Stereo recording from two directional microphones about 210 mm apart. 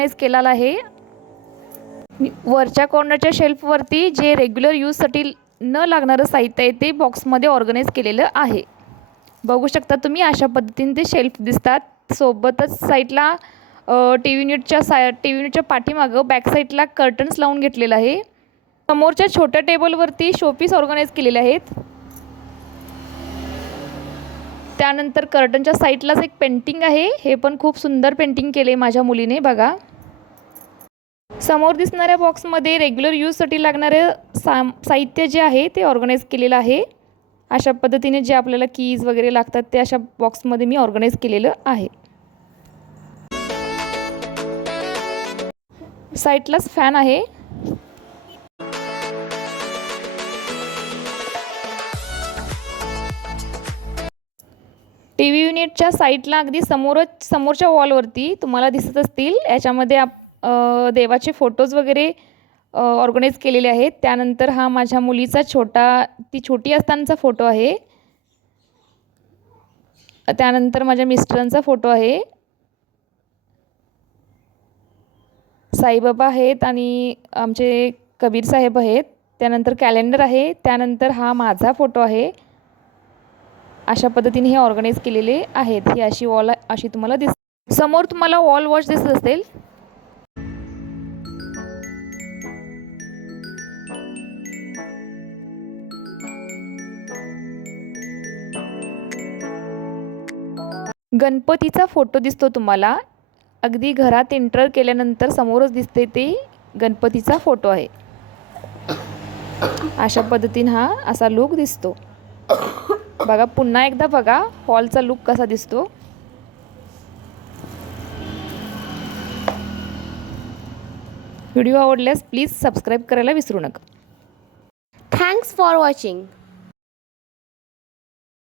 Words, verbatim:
केलेला आहे. वरच्या कॉर्नरच्या शेल्फवरती जे रेग्युलर यूजसाठी न लागणारं साहित्य आहे ते बॉक्समध्ये ऑर्गनाइज केलेलं आहे. बघू शकता तुम्ही अशा पद्धतीने ते शेल्फ दिसतात. सोबतच साईडला टी व्ही युनिटच्या सा टी व्ही युनिटच्या पाठीमागं बॅक साईडला कर्टन्स लावून घेतलेलं आहे. समोरच्या छोट्या टेबलवरती शोपीस ऑर्गनाइज केलेले आहेत. त्यानंतर कर्टनच्या साईडलाच एक पेंटिंग आहे. हे पण खूप सुंदर पेंटिंग केले माझ्या मुलीने. बघा समोर दिसणाऱ्या बॉक्समध्ये रेग्युलर यूजसाठी लागणारे सा साहित्य जे आहे ते ऑर्गनाइज केलेलं आहे. अशा पद्धतीने जे आपल्याला कीज वगैरे लागतात ते अशा बॉक्समध्ये मी ऑर्गनाइज केलेलं आहे. साईडलाच फॅन आहे. टी व्ही युनिटच्या साईडला अगदी समोरच समोरच्या वॉलवरती तुम्हाला दिसत असतील याच्यामध्ये आप देवाचे फोटोज वगैरे ऑर्गनाइज केलेले आहेत. त्यानंतर हा माझ्या मुलीचा छोटा ती छोटी असतानाचा फोटो आहे. त्यानंतर माझ्या मिस्टरांचा फोटो आहे. साईबाबा आहेत आणि आमचे कबीर साहेब आहेत. त्यानंतर कॅलेंडर आहे. त्यानंतर हा माझा फोटो आहे. अशा पद्धतीने हे ऑर्गनाइज केलेले आहेत. ही अशी वॉल अशी तुम्हाला दिस समोर तुम्हाला वॉल वॉच दिसत असेल. गणपतीचा फोटो दिसतो तुम्हाला. अगदी घरात एंटर केल्यानंतर समोरच दिसते ते गणपतीचा फोटो आहे. अशा पद्धतीने हा असा लुक दिसतो. बघा पुन्हा एकदा बघा हॉलचा लुक कसा दिसतो. व्हिडिओ आवडल्यास प्लीज सबस्क्राईब करायला विसरू नका. Thanks for watching.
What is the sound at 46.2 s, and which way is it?
A woman's voice, 45° right (ahead or behind).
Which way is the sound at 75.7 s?
35° right (ahead or behind).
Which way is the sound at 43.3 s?
Centre (ahead or behind).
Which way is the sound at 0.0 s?
45° right (ahead or behind).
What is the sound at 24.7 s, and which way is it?
A woman's voice, 35° right (ahead or behind).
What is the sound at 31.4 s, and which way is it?
A woman's voice, 35° right (ahead or behind).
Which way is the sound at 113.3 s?
35° right (ahead or behind).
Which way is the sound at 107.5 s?
60° right (ahead or behind).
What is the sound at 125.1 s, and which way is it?
A woman's voice, 45° right (ahead or behind).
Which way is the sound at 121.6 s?
35° right (ahead or behind).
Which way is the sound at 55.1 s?
35° right (ahead or behind).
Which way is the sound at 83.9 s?
35° right (ahead or behind).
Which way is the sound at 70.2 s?
35° right (ahead or behind).